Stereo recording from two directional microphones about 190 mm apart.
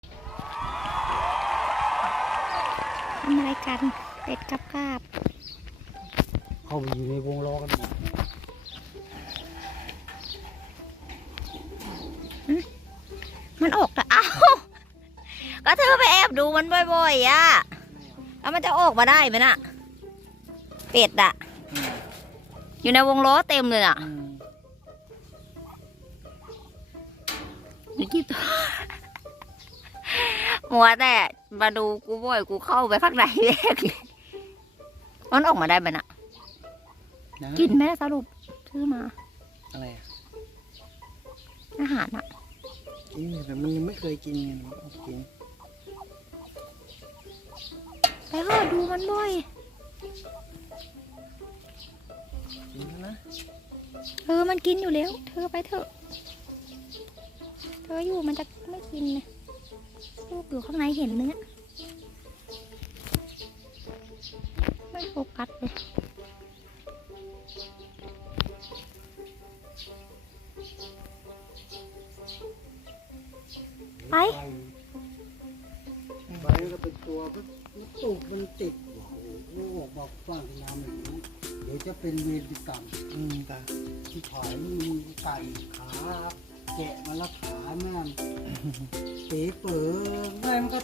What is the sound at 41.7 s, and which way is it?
A woman's voice, centre (ahead or behind).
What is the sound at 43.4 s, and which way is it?
Speech, 60° right (ahead or behind).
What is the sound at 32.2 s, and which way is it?
Speech, 20° right (ahead or behind).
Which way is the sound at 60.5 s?
Centre (ahead or behind).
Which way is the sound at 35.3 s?
15° right (ahead or behind).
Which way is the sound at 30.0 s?
5° right (ahead or behind).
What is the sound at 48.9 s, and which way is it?
Speech, centre (ahead or behind).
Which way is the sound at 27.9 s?
20° right (ahead or behind).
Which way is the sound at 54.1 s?
5° left (ahead or behind).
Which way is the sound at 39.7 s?
60° right (ahead or behind).